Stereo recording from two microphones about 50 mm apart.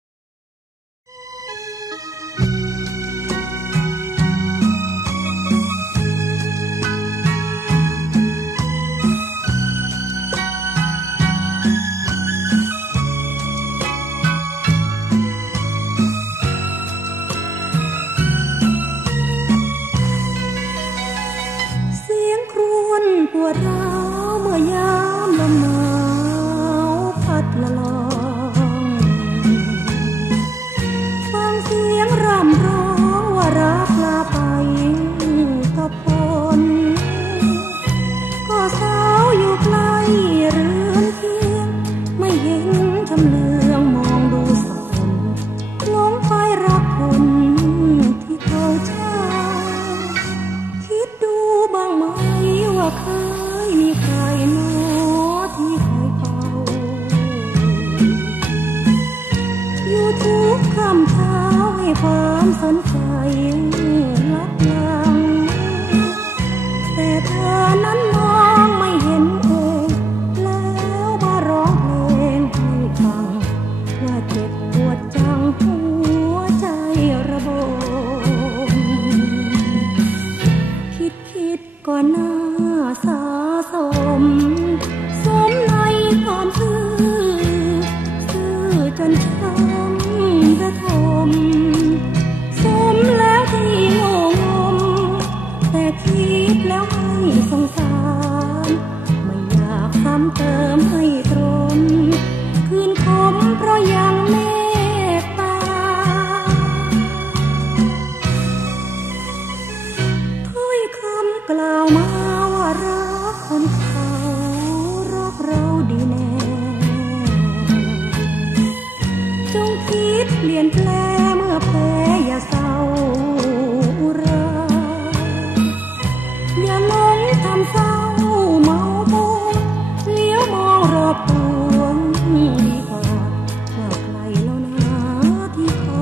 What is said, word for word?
ปวดร้าวเมื่อยามลมหนาวพัดละลองฟังเสียงร่ำร้องว่ารักลาไปกับฝนก็สาวอยู่ใกล้เรือนเคียงไม่เห็นชำเลืองมองดูสักคนหลงไปรักคนที่เขาใช้คิดดูบ้างไหมว่าเคยมีใครหนอที่คอยเฝ้าอยู่ทุกค่ำเช้าให้ความสนใจลับลังแต่เธอนั้นมองไม่เห็นเองแล้วมาร้องเพลงให้ฟังว่าเจ็บปวดจังหัวใจระบมคิดคิดก่อนหน้าสาสมสมในความซื่อซื่อจนช้ำระทมสมแล้วที่โง่งมแต่คิดแล้วให้สงสารไม่อยากซ้ำเติมให้ตรมคืนคมเพราะยังเมตตาถ้อยคำกล่าวมารักคนเขารักเราดีแน่จงคิดเปลี่ยนแปลเมื่อแพ้อย่าเศร้าราอย่าหลงทำเศร้าเมาโมเลี้ยวมองรอบตัวดีกว่าว่าใครแล้วนะที่เขา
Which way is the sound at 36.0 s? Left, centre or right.
Right.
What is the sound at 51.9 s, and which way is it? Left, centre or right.
Music, right.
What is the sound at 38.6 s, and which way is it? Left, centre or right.
Music, right.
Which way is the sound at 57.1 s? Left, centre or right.
Right.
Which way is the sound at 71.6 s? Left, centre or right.
Right.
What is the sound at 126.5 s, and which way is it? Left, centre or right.
Music, right.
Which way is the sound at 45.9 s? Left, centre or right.
Right.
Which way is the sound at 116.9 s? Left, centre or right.
Right.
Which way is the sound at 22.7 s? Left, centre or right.
Right.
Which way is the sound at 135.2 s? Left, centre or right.
Right.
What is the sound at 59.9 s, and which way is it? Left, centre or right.
Music, right.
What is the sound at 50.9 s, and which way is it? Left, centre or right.
Music, right.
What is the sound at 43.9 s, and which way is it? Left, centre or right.
Music, right.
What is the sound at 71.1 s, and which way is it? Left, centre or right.
Music, right.